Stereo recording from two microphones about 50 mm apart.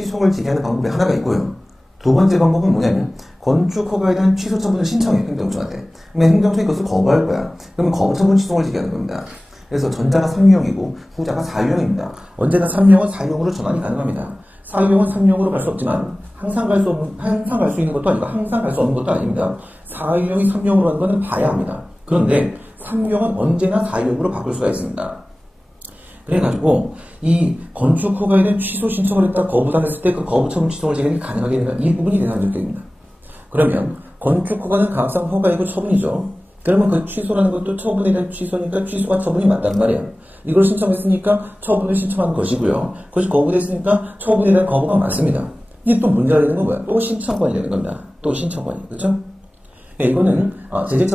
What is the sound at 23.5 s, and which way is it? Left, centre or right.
A woman's voice, right.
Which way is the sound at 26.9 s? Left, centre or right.
Right.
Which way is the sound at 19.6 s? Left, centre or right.
Right.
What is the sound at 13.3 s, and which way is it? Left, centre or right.
Speech, centre.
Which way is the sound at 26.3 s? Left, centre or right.
Centre.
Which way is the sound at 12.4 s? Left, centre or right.
Right.